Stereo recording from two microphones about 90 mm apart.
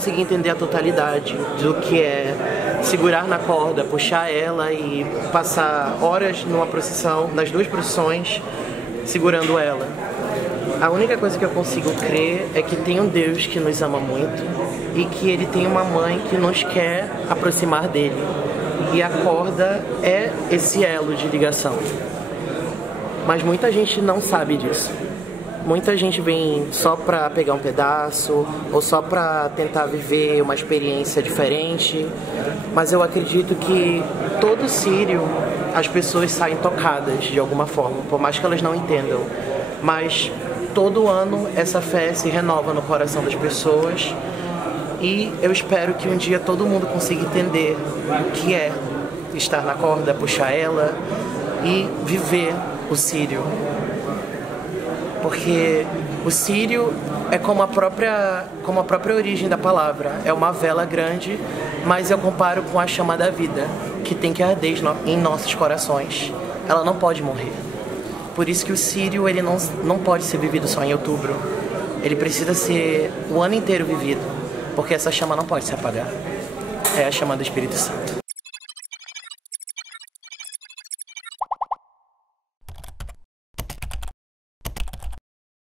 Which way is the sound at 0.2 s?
10° left (ahead or behind).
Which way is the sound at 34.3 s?
10° left (ahead or behind).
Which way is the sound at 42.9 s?
5° left (ahead or behind).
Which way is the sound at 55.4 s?
Centre (ahead or behind).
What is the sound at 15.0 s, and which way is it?
Speech, 15° left (ahead or behind).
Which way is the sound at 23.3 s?
15° left (ahead or behind).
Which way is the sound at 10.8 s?
10° left (ahead or behind).